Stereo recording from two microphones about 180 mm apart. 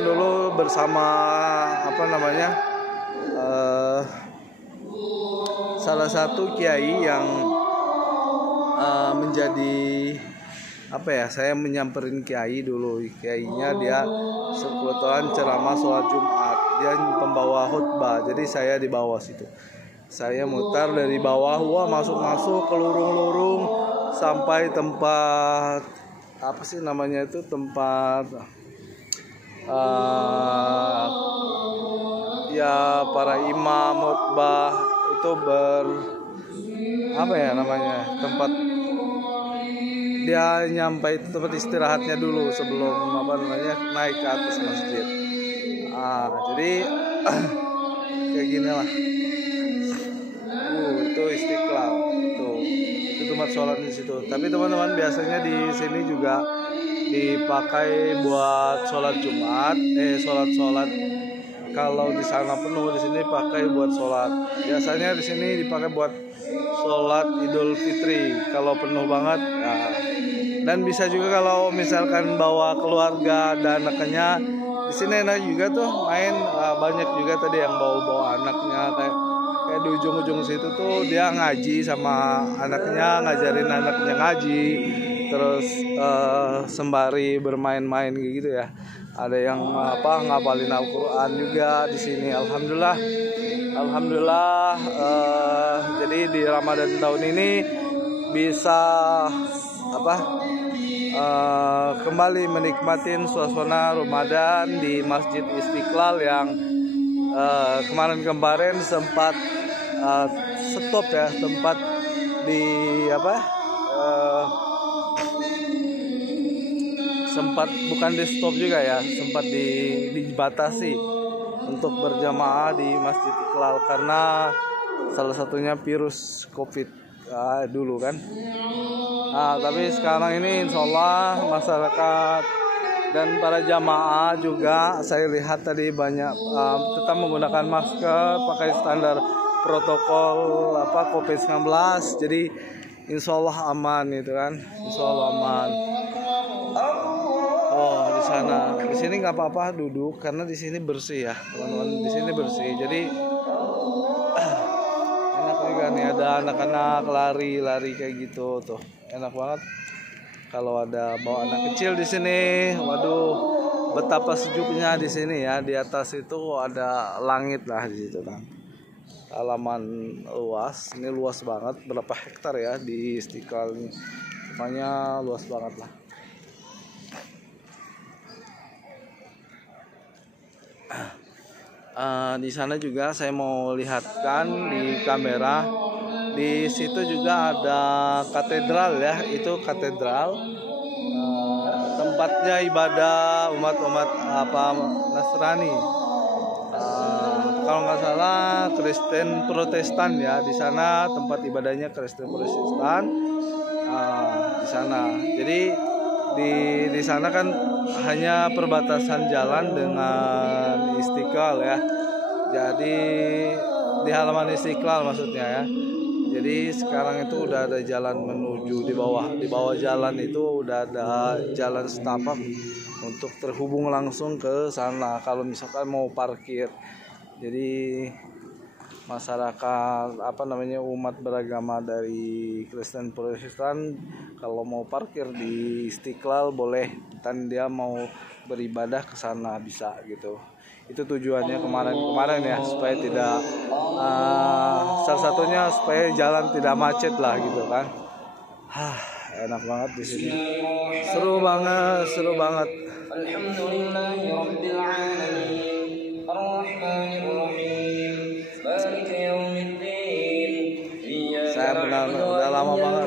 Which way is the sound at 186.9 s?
5° left (ahead or behind).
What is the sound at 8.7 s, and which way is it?
Mantra, 25° left (ahead or behind).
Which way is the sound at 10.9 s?
15° left (ahead or behind).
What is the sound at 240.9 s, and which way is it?
Speech, 10° left (ahead or behind).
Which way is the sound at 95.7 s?
10° left (ahead or behind).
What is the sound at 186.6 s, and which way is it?
A man's voice, 5° right (ahead or behind).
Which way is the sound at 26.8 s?
5° left (ahead or behind).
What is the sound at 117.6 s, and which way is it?
A man's voice, 10° left (ahead or behind).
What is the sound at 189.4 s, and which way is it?
Speech, 5° left (ahead or behind).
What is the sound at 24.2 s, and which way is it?
A man's voice, 10° left (ahead or behind).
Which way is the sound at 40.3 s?
15° left (ahead or behind).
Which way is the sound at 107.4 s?
5° left (ahead or behind).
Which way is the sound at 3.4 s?
20° left (ahead or behind).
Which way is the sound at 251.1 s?
20° left (ahead or behind).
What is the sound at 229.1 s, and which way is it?
Speech, 5° left (ahead or behind).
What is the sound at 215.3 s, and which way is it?
Speech, centre (ahead or behind).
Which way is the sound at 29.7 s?
5° right (ahead or behind).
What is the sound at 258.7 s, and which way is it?
Music, 20° right (ahead or behind).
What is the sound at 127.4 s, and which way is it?
Music, 15° left (ahead or behind).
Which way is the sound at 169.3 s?
Centre (ahead or behind).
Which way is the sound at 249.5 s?
10° left (ahead or behind).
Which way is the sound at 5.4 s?
20° left (ahead or behind).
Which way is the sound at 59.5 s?
Centre (ahead or behind).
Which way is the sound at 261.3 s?
15° left (ahead or behind).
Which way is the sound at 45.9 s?
15° left (ahead or behind).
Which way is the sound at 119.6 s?
10° left (ahead or behind).